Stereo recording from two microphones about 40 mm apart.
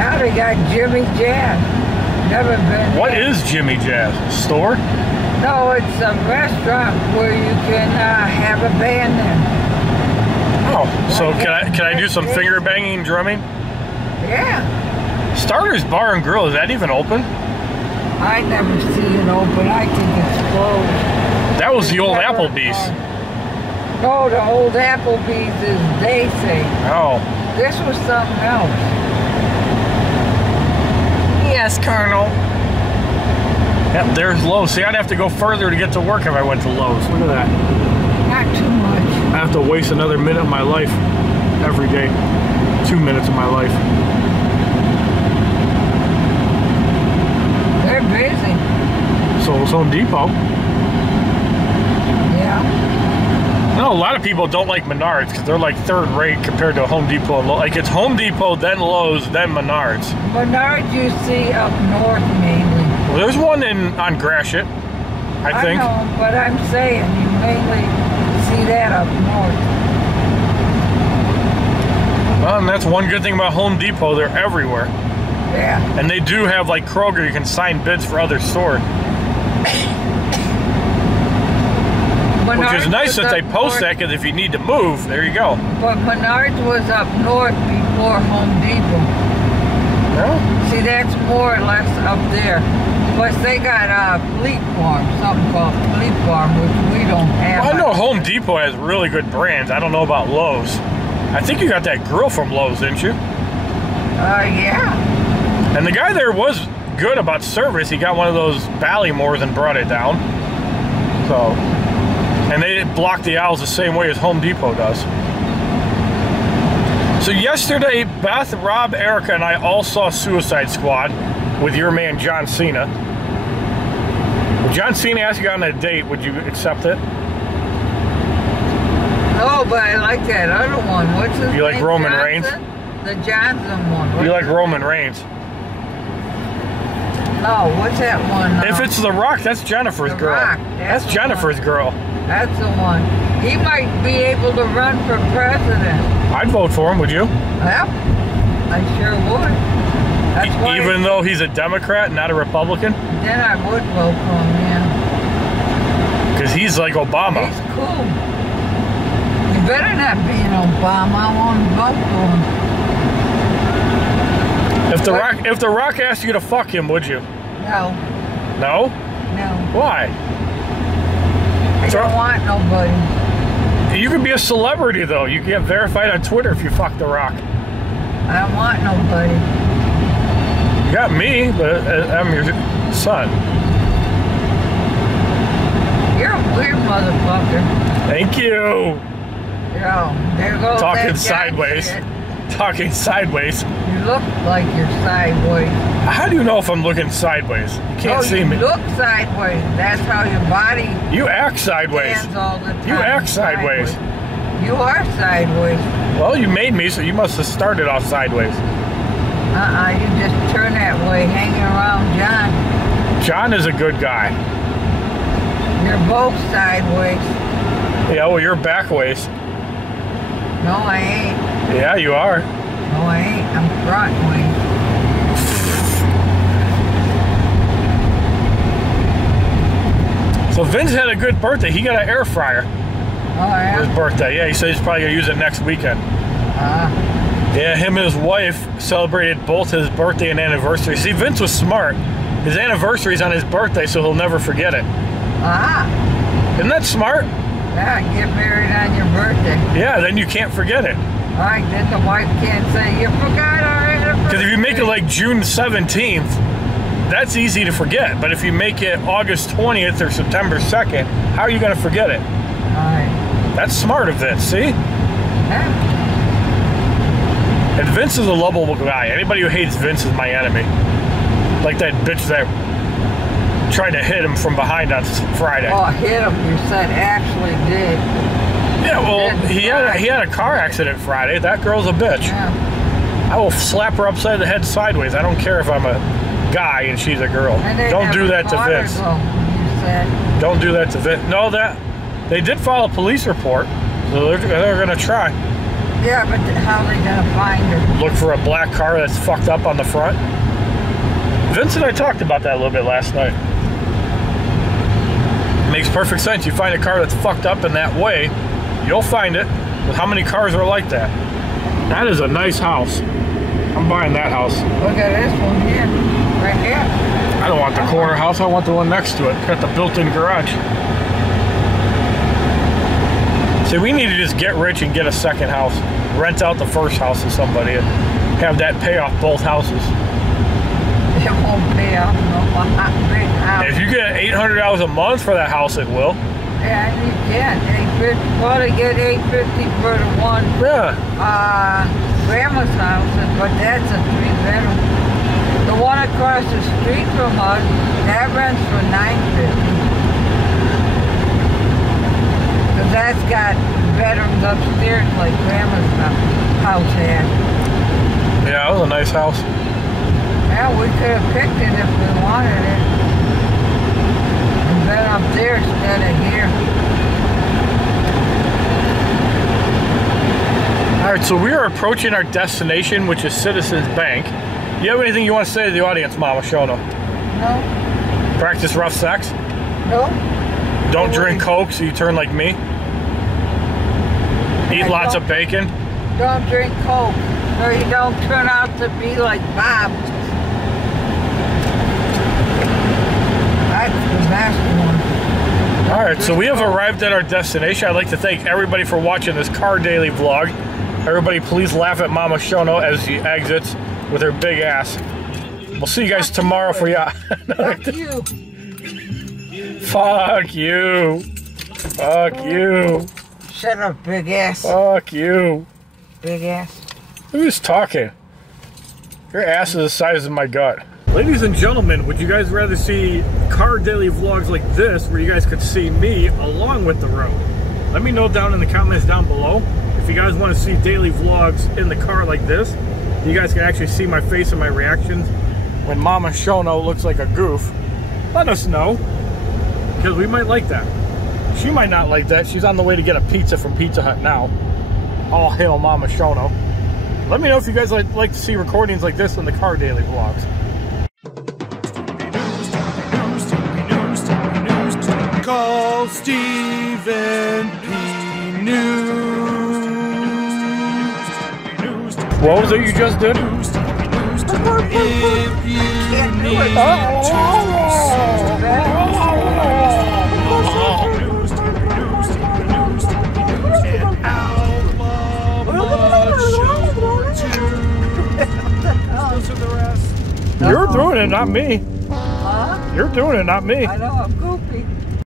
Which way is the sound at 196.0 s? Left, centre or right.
Centre.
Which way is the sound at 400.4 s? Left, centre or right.
Left.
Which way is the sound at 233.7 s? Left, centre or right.
Centre.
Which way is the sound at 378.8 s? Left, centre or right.
Centre.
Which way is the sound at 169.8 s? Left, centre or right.
Left.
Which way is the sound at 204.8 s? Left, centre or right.
Centre.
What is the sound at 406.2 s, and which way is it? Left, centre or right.
Speech, centre.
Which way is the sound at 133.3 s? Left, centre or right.
Centre.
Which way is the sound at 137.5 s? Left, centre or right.
Left.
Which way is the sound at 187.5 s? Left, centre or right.
Centre.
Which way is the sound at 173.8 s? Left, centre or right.
Centre.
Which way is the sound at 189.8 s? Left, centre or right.
Centre.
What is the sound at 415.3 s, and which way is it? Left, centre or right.
Speech, centre.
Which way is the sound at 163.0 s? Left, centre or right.
Centre.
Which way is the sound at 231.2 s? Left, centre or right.
Centre.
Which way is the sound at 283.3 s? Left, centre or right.
Centre.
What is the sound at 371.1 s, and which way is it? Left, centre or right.
Speech, centre.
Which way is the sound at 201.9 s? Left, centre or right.
Centre.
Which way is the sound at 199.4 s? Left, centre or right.
Left.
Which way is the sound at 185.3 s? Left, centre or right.
Centre.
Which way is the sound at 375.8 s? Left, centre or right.
Centre.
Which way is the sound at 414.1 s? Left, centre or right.
Centre.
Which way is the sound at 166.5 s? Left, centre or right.
Centre.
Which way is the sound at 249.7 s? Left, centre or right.
Centre.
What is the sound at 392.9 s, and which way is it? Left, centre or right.
Vehicle, centre.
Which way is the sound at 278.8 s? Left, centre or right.
Centre.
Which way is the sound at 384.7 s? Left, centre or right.
Centre.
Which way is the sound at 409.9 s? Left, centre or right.
Centre.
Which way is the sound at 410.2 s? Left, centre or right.
Centre.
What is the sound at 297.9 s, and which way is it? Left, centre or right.
Speech, centre.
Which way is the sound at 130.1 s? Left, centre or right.
Left.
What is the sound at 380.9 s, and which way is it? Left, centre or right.
Speech, centre.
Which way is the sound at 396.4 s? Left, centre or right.
Centre.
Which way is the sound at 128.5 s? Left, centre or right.
Left.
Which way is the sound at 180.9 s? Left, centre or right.
Centre.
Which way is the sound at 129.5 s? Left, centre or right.
Centre.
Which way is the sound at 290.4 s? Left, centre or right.
Centre.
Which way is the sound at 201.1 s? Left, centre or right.
Centre.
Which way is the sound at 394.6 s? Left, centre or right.
Centre.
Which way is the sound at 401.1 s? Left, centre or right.
Centre.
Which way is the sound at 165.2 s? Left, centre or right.
Centre.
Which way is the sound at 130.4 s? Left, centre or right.
Centre.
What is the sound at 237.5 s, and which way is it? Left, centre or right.
Speech, centre.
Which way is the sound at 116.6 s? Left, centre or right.
Centre.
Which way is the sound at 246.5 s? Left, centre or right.
Centre.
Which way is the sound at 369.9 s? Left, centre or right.
Centre.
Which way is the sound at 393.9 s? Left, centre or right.
Centre.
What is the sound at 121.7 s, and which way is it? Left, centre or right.
Speech, right.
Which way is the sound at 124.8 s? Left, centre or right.
Right.